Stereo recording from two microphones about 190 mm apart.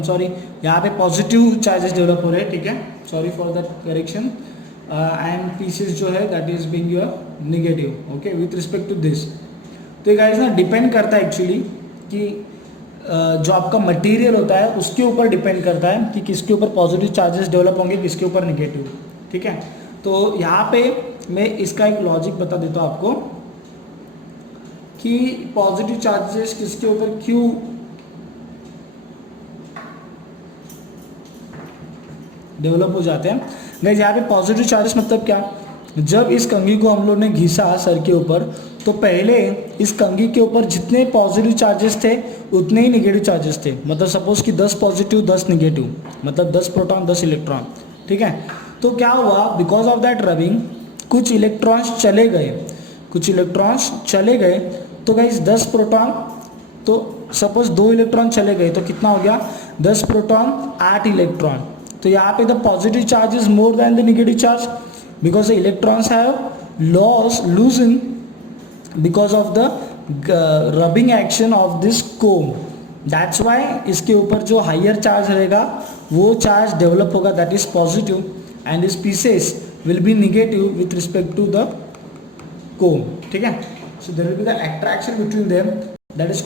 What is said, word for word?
Sorry यहाँ पे positive charges develop हो रहे हैं, ठीक है, sorry for that correction, and pieces जो है that is being your negative, okay, with respect to this. तो गाइस ना डिपेंड करता है एक्चुअली कि uh, जो आपका मटेरियल होता है उसके ऊपर डिपेंड करता है कि किसके ऊपर पॉजिटिव चार्जेस डेवलप होंगे, किसके ऊपर नेगेटिव, ठीक है। तो यहाँ पे मैं इसका एक लॉजिक बता देता हूँ आपको कि पॉजिटिव चार्जेस किसके ऊपर क्यों डेवलप हो जाते हैं। गाइस यहाँ पे पॉजिटिव चार्जेस मतलब क्या, जब इस कंघी को हम लोग ने घिसा सर के ऊपर तो पहले इस कंघी के ऊपर जितने पॉजिटिव चार्जेस थे उतने ही नेगेटिव चार्जेस थे। मतलब सपोज कि दस पॉजिटिव दस नेगेटिव, मतलब दस प्रोटॉन दस इलेक्ट्रॉन, ठीक है। तो क्या हुआ, बिकॉज ऑफ दैट रबिंग कुछ इलेक्ट्रॉन्स चले गए, कुछ इलेक्ट्रॉन्स चले गए तो गाइस दस प्रोटॉन, तो सपोज दो इलेक्ट्रॉन चले गए तो कितना हो गया, दस प्रोटॉन आठ इलेक्ट्रॉन। तो यहाँ पे the positive charge is more than the negative charge because the electrons have loss लूजन because of the rubbing action of this come. That's why इसके ऊपर जो हायर चार्ज रहेगा वो चार्ज डेवलप होगा, that is positive, and this pieces will be negative with respect to the कोम, ठीक है। So there will be the attraction between them, that is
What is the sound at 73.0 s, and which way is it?
Speech, 60° left (ahead or behind).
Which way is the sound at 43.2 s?
55° left (ahead or behind).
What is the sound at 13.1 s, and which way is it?
A man's voice, 60° left (ahead or behind).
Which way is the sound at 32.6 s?
60° left (ahead or behind).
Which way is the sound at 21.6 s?
60° left (ahead or behind).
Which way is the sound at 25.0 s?
60° left (ahead or behind).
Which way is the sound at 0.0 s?
60° left (ahead or behind).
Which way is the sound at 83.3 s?
60° left (ahead or behind).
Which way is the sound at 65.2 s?
60° left (ahead or behind).